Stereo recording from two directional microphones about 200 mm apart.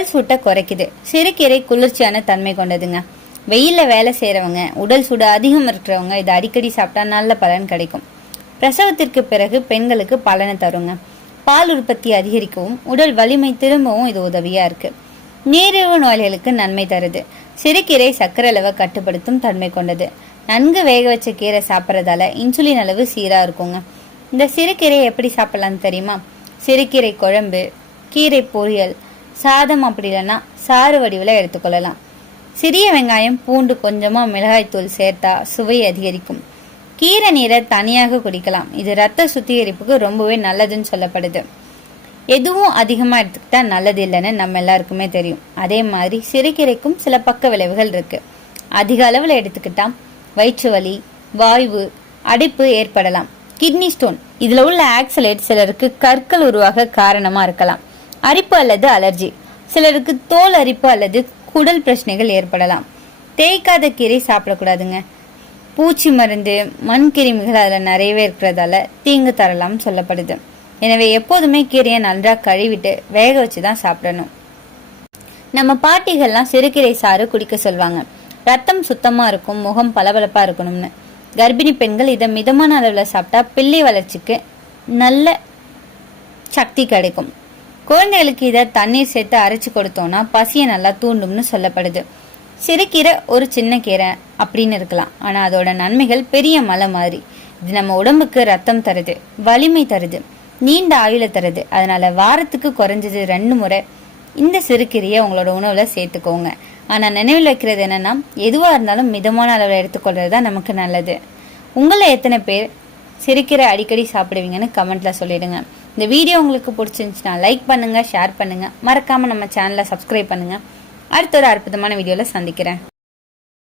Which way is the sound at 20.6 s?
35° left (ahead or behind).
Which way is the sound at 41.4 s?
40° left (ahead or behind).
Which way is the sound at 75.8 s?
30° left (ahead or behind).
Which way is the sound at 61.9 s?
40° left (ahead or behind).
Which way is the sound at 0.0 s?
35° left (ahead or behind).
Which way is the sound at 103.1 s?
40° left (ahead or behind).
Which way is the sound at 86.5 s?
40° left (ahead or behind).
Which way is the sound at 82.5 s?
30° left (ahead or behind).